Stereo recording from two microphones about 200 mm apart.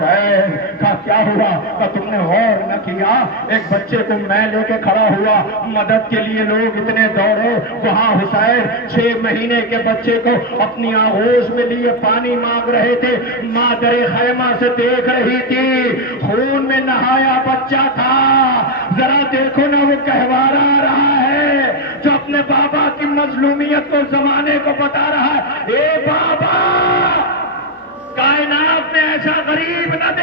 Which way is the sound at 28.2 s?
55° left (ahead or behind).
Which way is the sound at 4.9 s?
50° left (ahead or behind).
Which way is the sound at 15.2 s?
50° left (ahead or behind).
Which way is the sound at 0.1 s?
50° left (ahead or behind).